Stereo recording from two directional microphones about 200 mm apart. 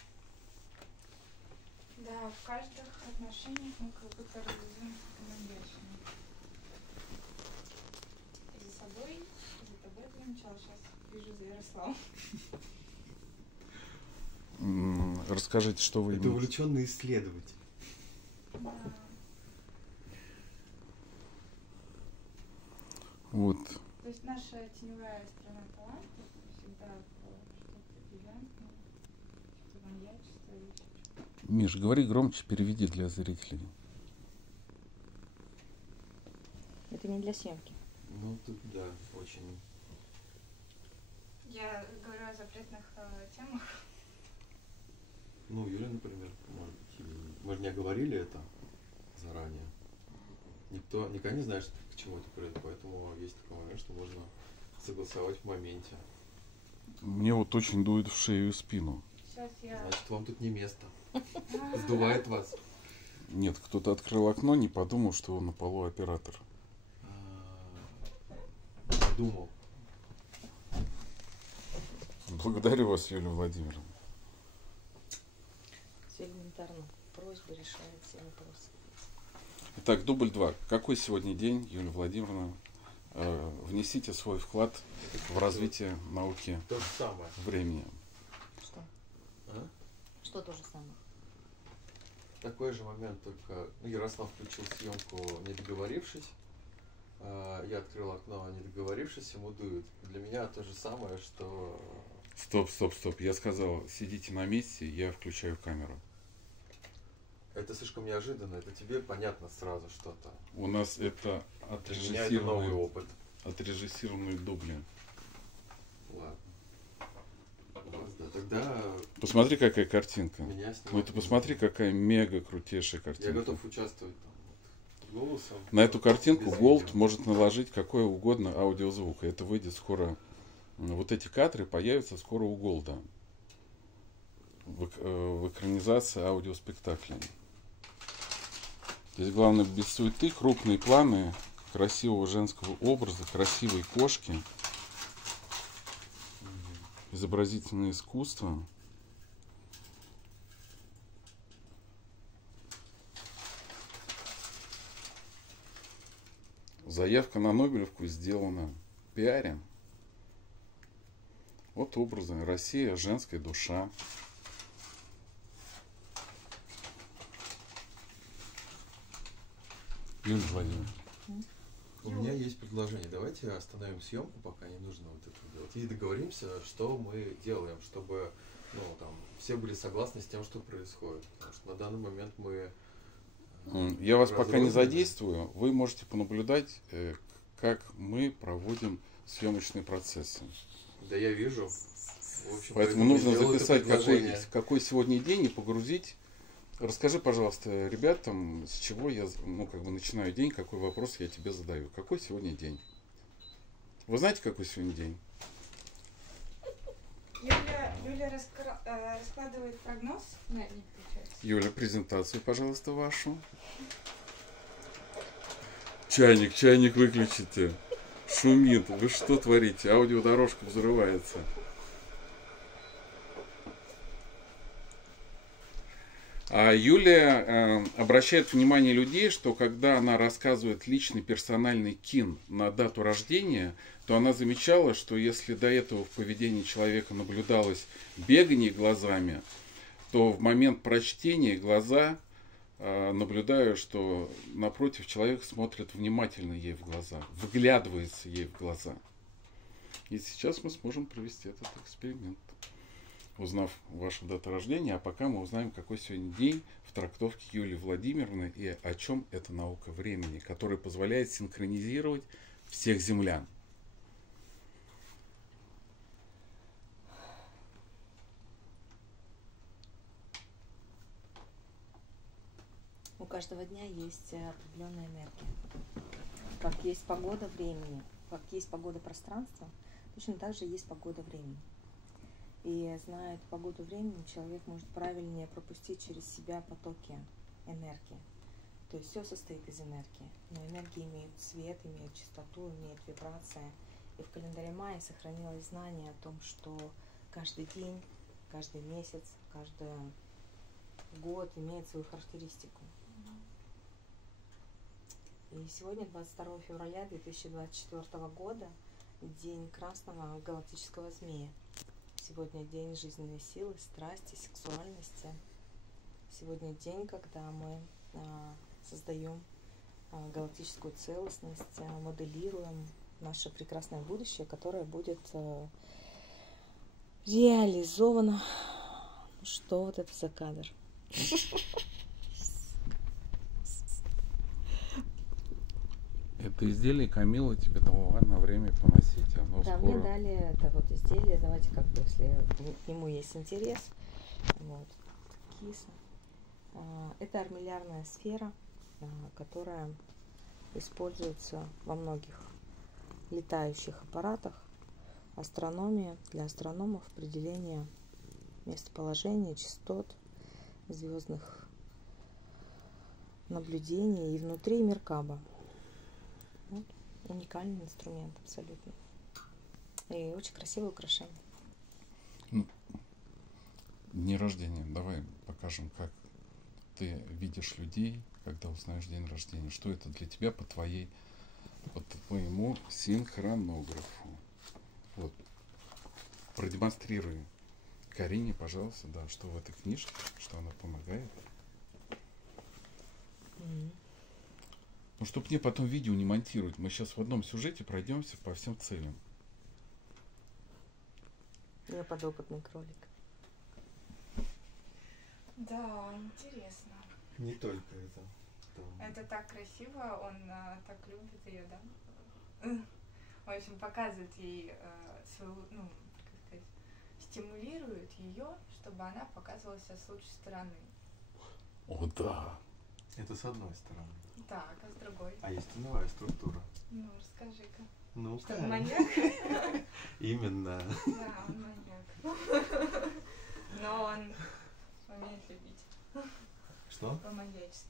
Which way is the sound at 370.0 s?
Centre (ahead or behind).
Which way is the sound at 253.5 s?
35° left (ahead or behind).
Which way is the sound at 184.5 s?
40° left (ahead or behind).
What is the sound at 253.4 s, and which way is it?
Speech, 35° left (ahead or behind).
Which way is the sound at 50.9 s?
45° right (ahead or behind).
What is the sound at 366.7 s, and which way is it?
Speech, 10° right (ahead or behind).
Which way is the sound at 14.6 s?
10° left (ahead or behind).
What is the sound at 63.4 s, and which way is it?
Speech, 25° left (ahead or behind).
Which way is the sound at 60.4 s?
50° right (ahead or behind).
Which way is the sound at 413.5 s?
10° left (ahead or behind).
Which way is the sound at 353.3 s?
15° right (ahead or behind).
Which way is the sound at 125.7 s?
35° left (ahead or behind).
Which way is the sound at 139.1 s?
35° left (ahead or behind).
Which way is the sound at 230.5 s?
45° left (ahead or behind).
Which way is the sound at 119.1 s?
35° left (ahead or behind).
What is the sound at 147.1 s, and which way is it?
Speech, 30° left (ahead or behind).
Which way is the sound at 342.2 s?
25° right (ahead or behind).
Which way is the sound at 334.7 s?
60° right (ahead or behind).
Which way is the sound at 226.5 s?
50° left (ahead or behind).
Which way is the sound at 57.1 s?
20° left (ahead or behind).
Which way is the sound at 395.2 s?
40° left (ahead or behind).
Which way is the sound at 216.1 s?
55° left (ahead or behind).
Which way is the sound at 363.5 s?
20° right (ahead or behind).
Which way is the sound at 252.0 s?
50° left (ahead or behind).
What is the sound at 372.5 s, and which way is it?
Dog, 40° left (ahead or behind).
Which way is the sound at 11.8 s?
25° left (ahead or behind).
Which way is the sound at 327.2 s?
25° right (ahead or behind).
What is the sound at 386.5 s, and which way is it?
Speech, 45° left (ahead or behind).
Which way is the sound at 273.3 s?
Centre (ahead or behind).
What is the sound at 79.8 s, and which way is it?
Speech, 35° left (ahead or behind).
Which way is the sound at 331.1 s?
50° right (ahead or behind).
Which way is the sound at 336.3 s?
30° left (ahead or behind).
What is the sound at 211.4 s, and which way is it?
Speech, 50° left (ahead or behind).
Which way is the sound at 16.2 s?
65° right (ahead or behind).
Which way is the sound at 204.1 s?
45° left (ahead or behind).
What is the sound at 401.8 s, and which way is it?
Speech, 10° right (ahead or behind).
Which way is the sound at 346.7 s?
25° right (ahead or behind).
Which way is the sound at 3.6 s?
50° left (ahead or behind).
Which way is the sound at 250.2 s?
45° left (ahead or behind).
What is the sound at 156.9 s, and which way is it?
Speech, 45° left (ahead or behind).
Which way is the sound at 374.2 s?
45° left (ahead or behind).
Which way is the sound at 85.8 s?
40° left (ahead or behind).